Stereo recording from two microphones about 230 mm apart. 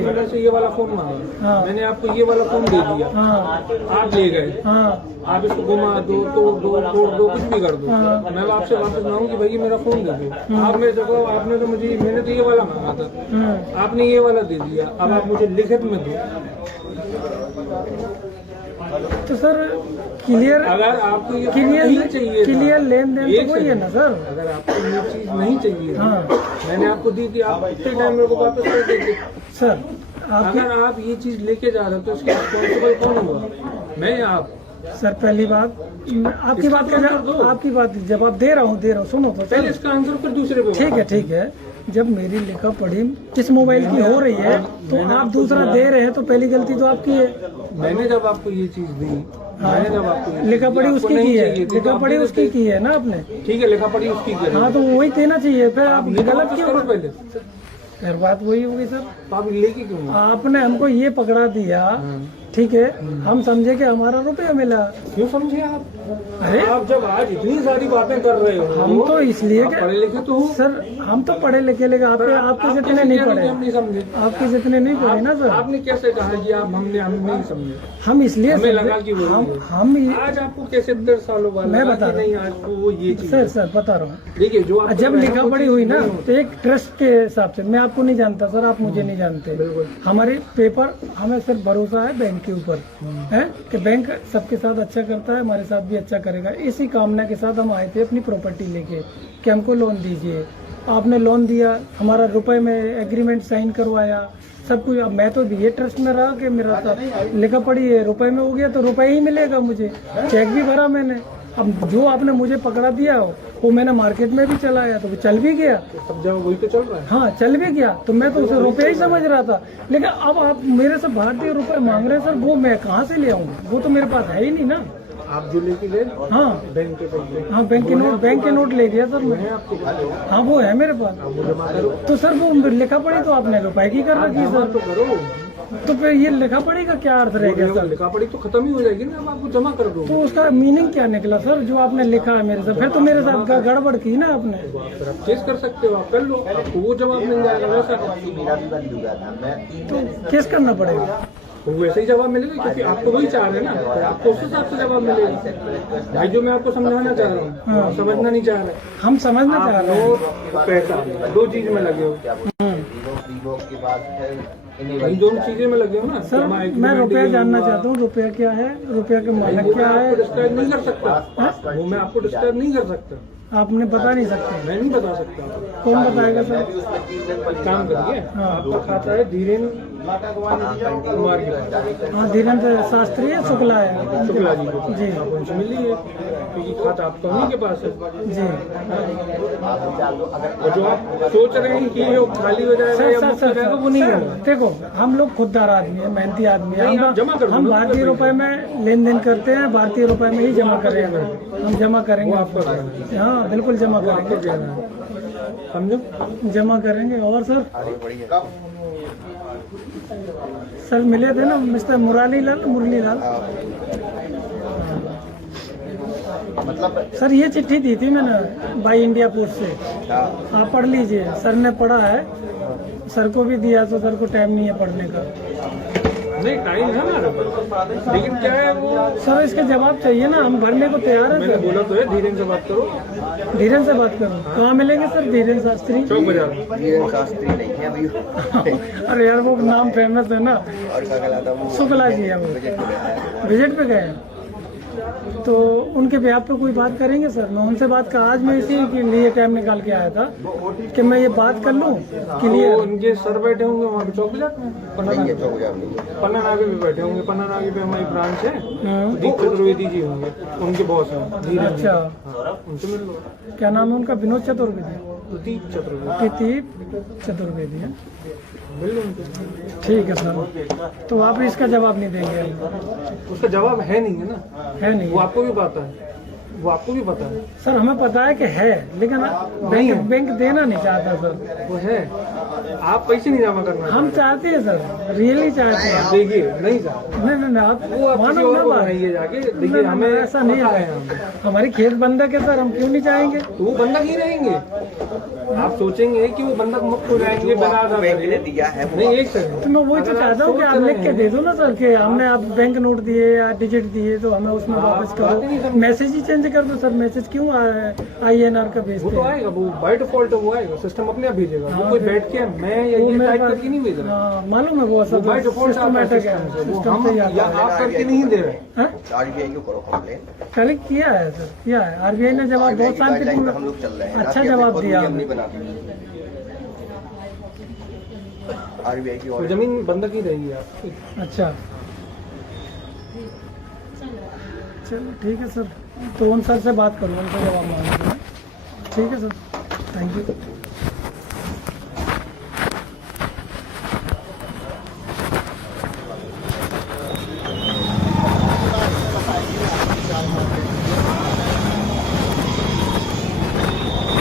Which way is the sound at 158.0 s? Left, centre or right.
Right.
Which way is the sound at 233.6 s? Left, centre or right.
Right.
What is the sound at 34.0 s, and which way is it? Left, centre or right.
Speech, right.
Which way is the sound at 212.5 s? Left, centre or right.
Right.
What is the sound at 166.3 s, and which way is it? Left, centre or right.
Speech, right.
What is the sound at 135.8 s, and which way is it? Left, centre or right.
A woman's voice, right.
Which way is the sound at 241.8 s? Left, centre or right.
Right.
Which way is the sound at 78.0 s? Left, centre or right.
Right.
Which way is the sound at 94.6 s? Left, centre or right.
Right.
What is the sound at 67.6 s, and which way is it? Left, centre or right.
Speech, right.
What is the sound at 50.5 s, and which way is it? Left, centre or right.
Speech, right.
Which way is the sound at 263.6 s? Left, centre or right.
Right.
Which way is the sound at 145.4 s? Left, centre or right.
Right.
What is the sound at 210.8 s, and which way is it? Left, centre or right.
A man's voice, right.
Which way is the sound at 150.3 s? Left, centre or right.
Right.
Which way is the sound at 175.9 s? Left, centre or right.
Right.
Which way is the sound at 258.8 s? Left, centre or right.
Right.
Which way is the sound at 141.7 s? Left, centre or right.
Right.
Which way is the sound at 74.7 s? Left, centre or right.
Right.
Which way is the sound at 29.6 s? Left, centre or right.
Right.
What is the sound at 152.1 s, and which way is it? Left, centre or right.
Speech, right.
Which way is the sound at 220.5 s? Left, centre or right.
Right.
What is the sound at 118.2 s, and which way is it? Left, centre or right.
A woman's voice, right.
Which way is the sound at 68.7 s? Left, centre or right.
Right.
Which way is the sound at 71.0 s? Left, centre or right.
Right.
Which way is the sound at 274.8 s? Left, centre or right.
Right.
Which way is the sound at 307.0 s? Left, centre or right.
Right.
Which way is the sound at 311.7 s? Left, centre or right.
Right.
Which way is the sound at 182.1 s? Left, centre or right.
Right.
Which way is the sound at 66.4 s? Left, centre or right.
Right.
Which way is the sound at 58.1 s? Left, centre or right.
Right.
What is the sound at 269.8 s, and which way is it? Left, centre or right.
A woman's voice, right.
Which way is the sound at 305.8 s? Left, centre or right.
Right.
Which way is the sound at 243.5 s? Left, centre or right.
Right.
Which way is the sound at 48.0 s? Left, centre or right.
Right.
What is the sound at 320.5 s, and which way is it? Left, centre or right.
Speech, right.